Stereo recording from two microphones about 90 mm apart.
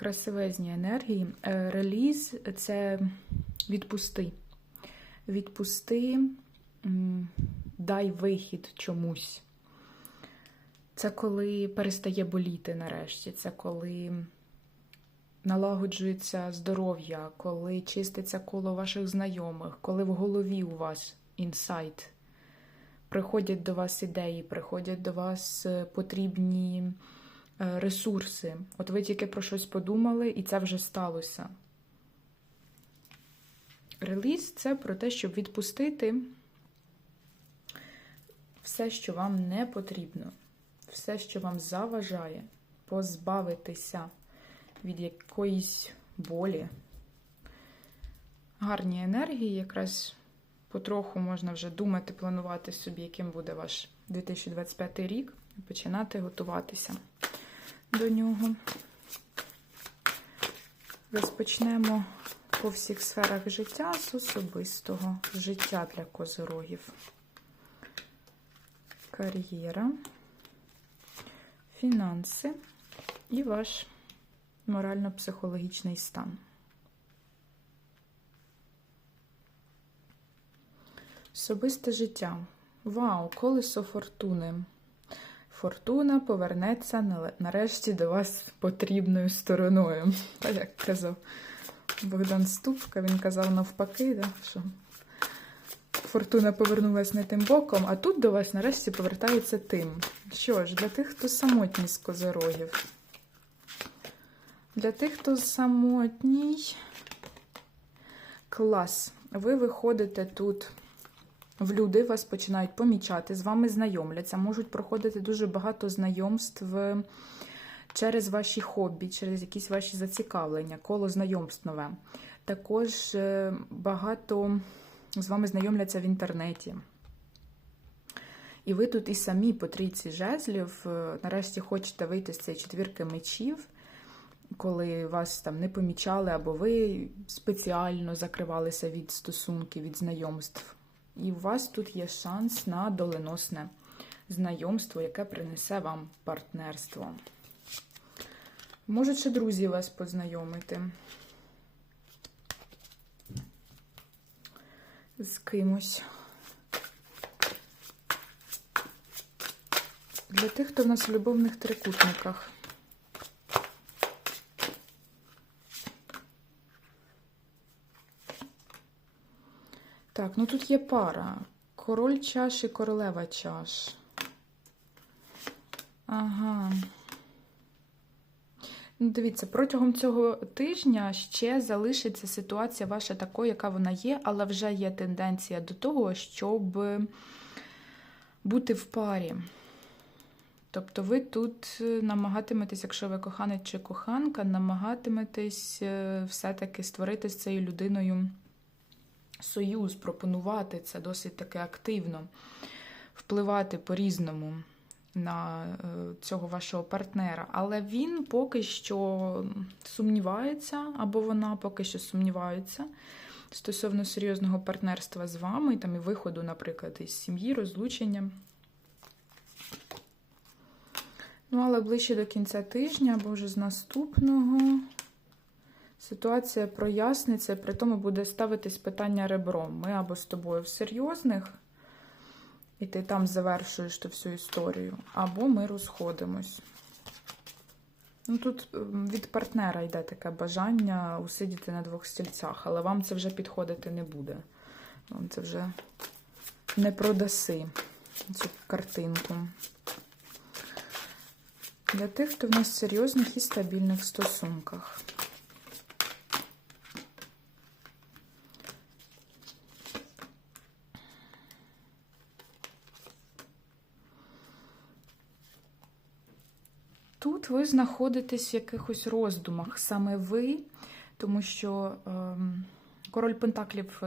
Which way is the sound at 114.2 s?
30° right (ahead or behind).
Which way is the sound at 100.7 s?
30° right (ahead or behind).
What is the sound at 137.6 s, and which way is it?
Speech, 20° right (ahead or behind).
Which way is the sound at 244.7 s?
30° right (ahead or behind).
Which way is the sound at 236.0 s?
35° right (ahead or behind).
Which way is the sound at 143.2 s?
15° right (ahead or behind).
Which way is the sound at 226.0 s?
40° right (ahead or behind).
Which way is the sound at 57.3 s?
20° right (ahead or behind).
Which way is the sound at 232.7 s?
30° right (ahead or behind).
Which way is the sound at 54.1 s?
30° right (ahead or behind).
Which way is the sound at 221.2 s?
35° right (ahead or behind).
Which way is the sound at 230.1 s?
35° right (ahead or behind).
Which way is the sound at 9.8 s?
30° right (ahead or behind).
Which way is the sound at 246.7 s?
30° right (ahead or behind).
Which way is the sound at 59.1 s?
Centre (ahead or behind).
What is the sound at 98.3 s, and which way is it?
Speech, 20° right (ahead or behind).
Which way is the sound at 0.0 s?
15° right (ahead or behind).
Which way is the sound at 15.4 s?
25° right (ahead or behind).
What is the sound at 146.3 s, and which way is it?
Speech, 25° right (ahead or behind).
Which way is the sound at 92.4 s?
40° right (ahead or behind).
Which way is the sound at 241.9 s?
35° right (ahead or behind).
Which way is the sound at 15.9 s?
5° right (ahead or behind).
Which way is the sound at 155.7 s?
35° right (ahead or behind).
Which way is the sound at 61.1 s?
25° right (ahead or behind).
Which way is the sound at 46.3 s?
25° right (ahead or behind).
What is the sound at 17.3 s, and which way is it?
Speech, 35° right (ahead or behind).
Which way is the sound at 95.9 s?
40° right (ahead or behind).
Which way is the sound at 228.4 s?
15° right (ahead or behind).